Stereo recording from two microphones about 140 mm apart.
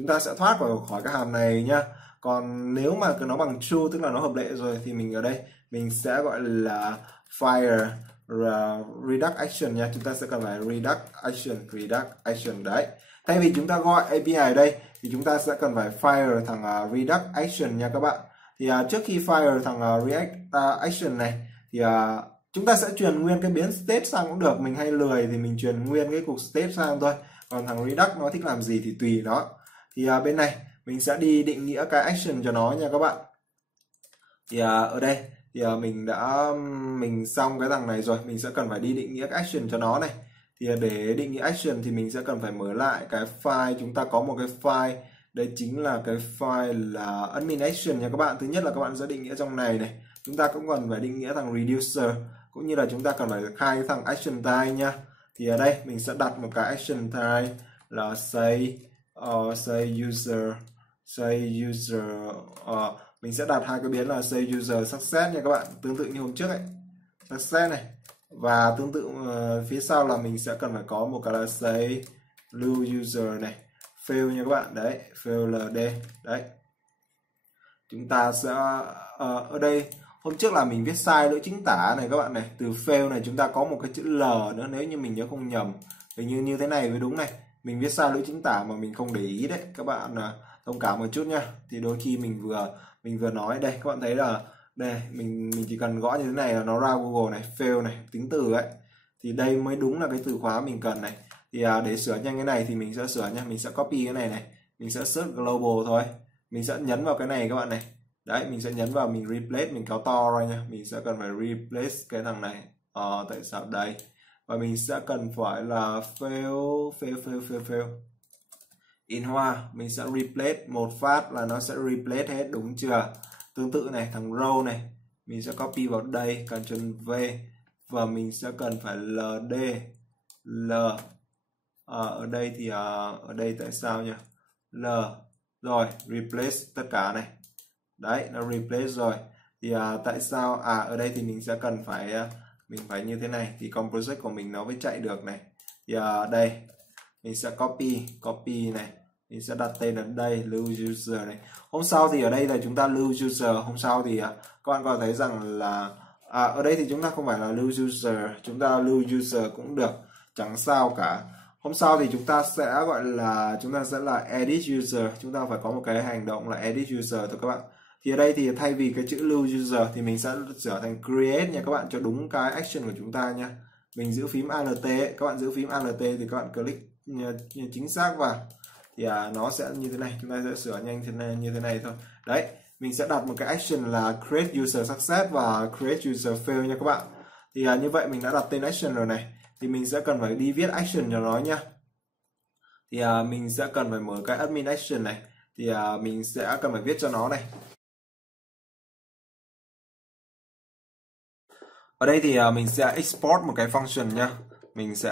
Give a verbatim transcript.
chúng ta sẽ thoát khỏi cái hàm này nhá. Còn nếu mà nó bằng true tức là nó hợp lệ rồi thì mình ở đây mình sẽ gọi là fire reduct action nha. Chúng ta sẽ cần phải reduct action, reduct action đấy. Thay vì chúng ta gọi a pê i ở đây thì chúng ta sẽ cần phải fire thằng uh, reduct action nha các bạn. Thì uh, trước khi fire thằng uh, react uh, action này thì uh, chúng ta sẽ truyền nguyên cái biến state sang cũng được. Mình hay lười thì mình truyền nguyên cái cục state sang thôi. Còn thằng reduct nó thích làm gì thì tùy nó. Thì uh, bên này mình sẽ đi định nghĩa cái action cho nó nha các bạn. Thì uh, ở đây thì uh, mình đã mình xong cái thằng này rồi, mình sẽ cần phải đi định nghĩa cái action cho nó này. Thì uh, để định nghĩa action thì mình sẽ cần phải mở lại cái file. Chúng ta có một cái file, đây chính là cái file là admin action nha các bạn. Thứ nhất là các bạn sẽ định nghĩa trong này này. Chúng ta cũng cần phải định nghĩa thằng reducer, cũng như là chúng ta cần phải khai thằng action type nha. Thì ở đây mình sẽ đặt một cái action type là say uh, say user say user uh, mình sẽ đặt hai cái biến là say user success nha các bạn, tương tự như hôm trước ấy, success này. Và tương tự uh, phía sau là mình sẽ cần phải có một cái là say lưu user này, fail nha các bạn. Đấy, fail ld. Đấy, chúng ta sẽ uh, ở đây hôm trước là mình viết sai lỗi chính tả này các bạn này. Từ fail này chúng ta có một cái chữ L nữa nếu như mình nhớ không nhầm. Hình như như thế này mới đúng này. Mình viết sai lỗi chính tả mà mình không để ý đấy. Các bạn uh, thông cảm một chút nha. Thì đôi khi mình vừa mình vừa nói đây, các bạn thấy là đây mình mình chỉ cần gõ như thế này là nó ra Google này, fail này, tính từ ấy. Thì đây mới đúng là cái từ khóa mình cần này. Thì uh, để sửa nhanh cái này thì mình sẽ sửa nha. Mình sẽ copy cái này này. Mình sẽ search global thôi. Mình sẽ nhấn vào cái này các bạn này. Đấy, mình sẽ nhấn vào, mình replace, mình kéo to ra nha. Mình sẽ cần phải replace cái thằng này. Ờ, tại sao đây? Và mình sẽ cần phải là fail, fail, fail, fail, fail. In hoa, mình sẽ replace một phát là nó sẽ replace hết, đúng chưa? Tương tự này, thằng row này. Mình sẽ copy vào đây, Ctrl V. Và mình sẽ cần phải ld, L. À, ở đây thì, uh, ở đây tại sao nhỉ? L. Rồi, replace tất cả này. Đấy, nó replace rồi. Thì à, tại sao à ở đây thì mình sẽ cần phải mình phải như thế này thì composite của mình nó mới chạy được này. Thì à, đây mình sẽ copy copy này, mình sẽ đặt tên ở đây, lưu user này. Hôm sau thì ở đây là chúng ta lưu user. Hôm sau thì à, các bạn có thấy rằng là à, ở đây thì chúng ta không phải là lưu user, chúng ta lưu user cũng được, chẳng sao cả. Hôm sau thì chúng ta sẽ gọi là chúng ta sẽ là edit user. Chúng ta phải có một cái hành động là edit user thôi các bạn. Thì ở đây thì thay vì cái chữ lưu user thì mình sẽ sửa thành create nha các bạn, cho đúng cái action của chúng ta nha. Mình giữ phím Alt ấy. Các bạn giữ phím Alt thì các bạn click chính xác vào thì à, nó sẽ như thế này. Chúng ta sẽ sửa nhanh thế này, như thế này thôi. Đấy, mình sẽ đặt một cái action là create user success và create user fail nha các bạn. Thì à, như vậy mình đã đặt tên action rồi này. Thì mình sẽ cần phải đi viết action cho nó nha. Thì à, mình sẽ cần phải mở cái admin action này. Thì à, mình sẽ cần phải viết cho nó này. Ở đây thì mình sẽ export một cái function nha. Mình sẽ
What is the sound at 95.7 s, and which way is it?
Speech, 10° left (ahead or behind).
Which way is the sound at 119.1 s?
10° left (ahead or behind).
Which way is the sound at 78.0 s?
10° left (ahead or behind).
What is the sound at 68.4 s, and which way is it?
Speech, 10° left (ahead or behind).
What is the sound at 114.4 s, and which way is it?
Speech, 10° left (ahead or behind).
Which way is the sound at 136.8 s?
10° left (ahead or behind).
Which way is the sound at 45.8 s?
10° left (ahead or behind).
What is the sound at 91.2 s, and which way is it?
Speech, 15° left (ahead or behind).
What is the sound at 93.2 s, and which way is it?
Speech, 10° left (ahead or behind).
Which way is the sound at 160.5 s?
10° left (ahead or behind).